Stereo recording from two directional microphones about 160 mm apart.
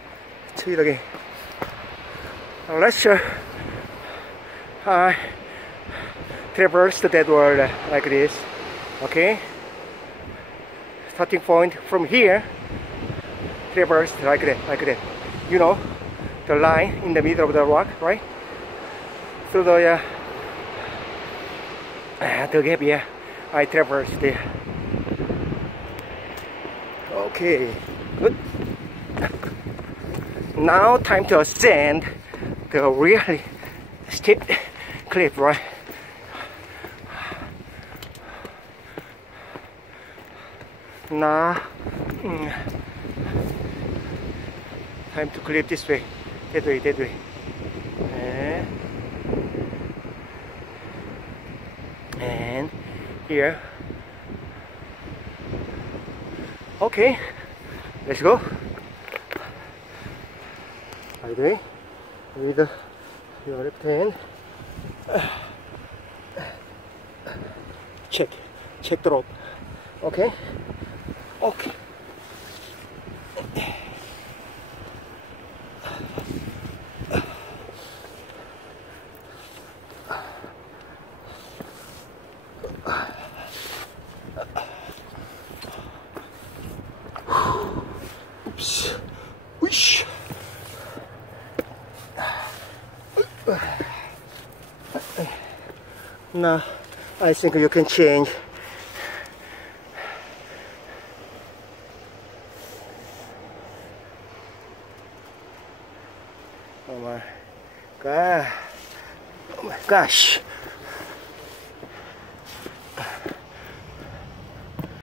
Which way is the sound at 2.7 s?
15° right (ahead or behind).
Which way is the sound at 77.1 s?
45° left (ahead or behind).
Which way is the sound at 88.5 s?
40° left (ahead or behind).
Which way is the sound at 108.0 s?
20° right (ahead or behind).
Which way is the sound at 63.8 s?
30° left (ahead or behind).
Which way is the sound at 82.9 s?
30° left (ahead or behind).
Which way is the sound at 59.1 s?
5° right (ahead or behind).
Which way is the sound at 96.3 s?
25° left (ahead or behind).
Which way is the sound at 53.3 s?
10° right (ahead or behind).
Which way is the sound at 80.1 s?
25° left (ahead or behind).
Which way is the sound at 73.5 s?
45° left (ahead or behind).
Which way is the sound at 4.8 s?
5° right (ahead or behind).